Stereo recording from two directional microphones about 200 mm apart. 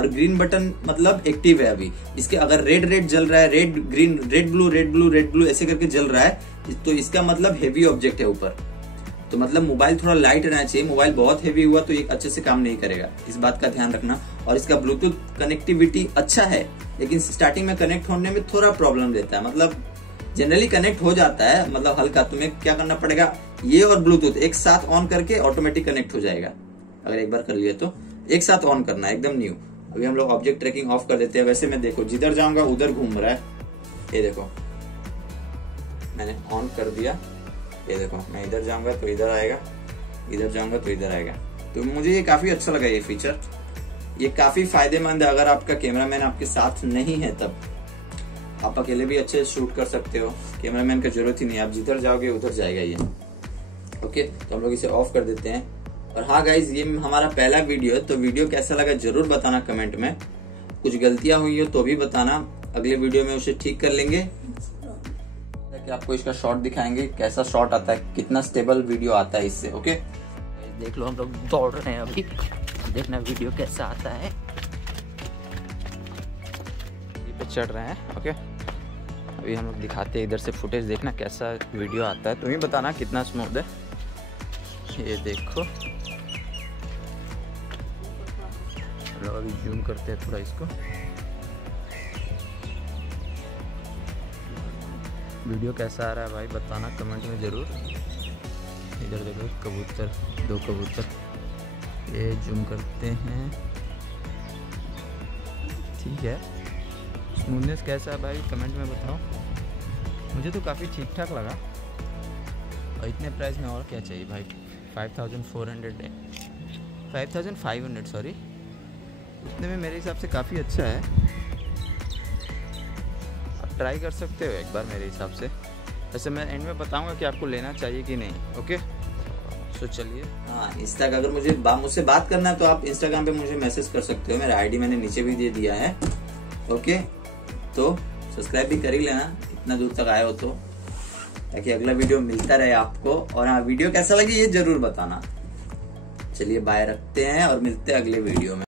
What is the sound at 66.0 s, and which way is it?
Speech, 20° right (ahead or behind).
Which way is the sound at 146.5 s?
55° left (ahead or behind).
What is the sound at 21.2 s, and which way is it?
Speech, 55° left (ahead or behind).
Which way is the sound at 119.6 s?
Centre (ahead or behind).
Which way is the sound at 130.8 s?
55° left (ahead or behind).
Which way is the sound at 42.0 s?
55° left (ahead or behind).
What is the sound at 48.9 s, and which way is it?
Speech, 55° left (ahead or behind).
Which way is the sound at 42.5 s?
55° left (ahead or behind).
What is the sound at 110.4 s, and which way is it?
Speech, 5° right (ahead or behind).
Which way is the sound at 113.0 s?
5° right (ahead or behind).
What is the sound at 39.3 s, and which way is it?
Speech, 50° left (ahead or behind).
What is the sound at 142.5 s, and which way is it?
Speech, 55° left (ahead or behind).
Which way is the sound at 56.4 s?
45° left (ahead or behind).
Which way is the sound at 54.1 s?
45° left (ahead or behind).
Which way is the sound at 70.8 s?
Centre (ahead or behind).